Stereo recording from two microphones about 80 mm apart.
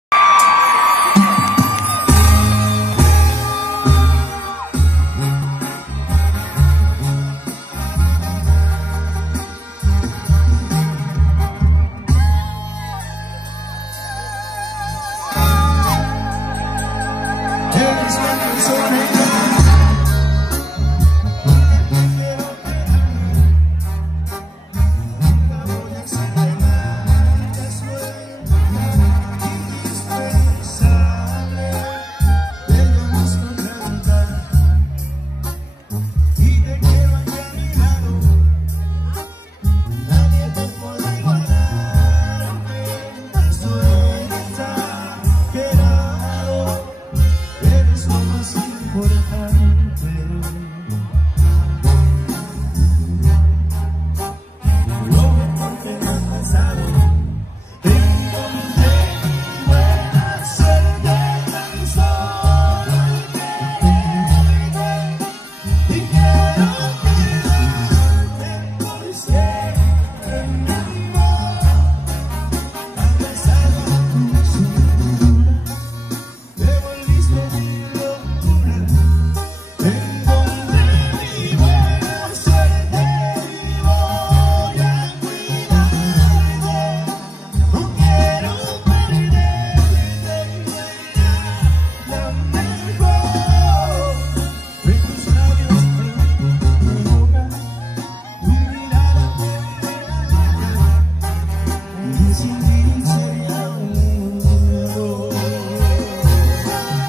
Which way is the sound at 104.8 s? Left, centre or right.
Left.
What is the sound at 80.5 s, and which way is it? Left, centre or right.
Music, left.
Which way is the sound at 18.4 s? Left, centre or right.
Centre.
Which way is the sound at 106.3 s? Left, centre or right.
Left.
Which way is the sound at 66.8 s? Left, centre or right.
Left.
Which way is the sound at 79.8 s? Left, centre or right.
Left.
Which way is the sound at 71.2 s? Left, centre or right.
Left.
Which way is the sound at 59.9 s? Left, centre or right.
Left.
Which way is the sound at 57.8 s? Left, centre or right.
Left.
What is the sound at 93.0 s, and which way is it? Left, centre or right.
Music, left.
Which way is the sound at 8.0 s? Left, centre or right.
Centre.